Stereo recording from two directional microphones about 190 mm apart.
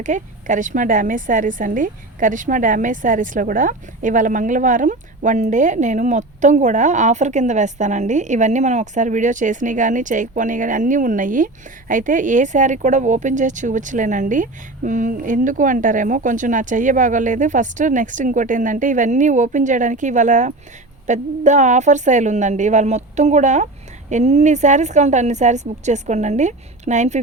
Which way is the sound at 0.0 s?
40° right (ahead or behind).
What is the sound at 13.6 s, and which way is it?
A woman's voice, 40° right (ahead or behind).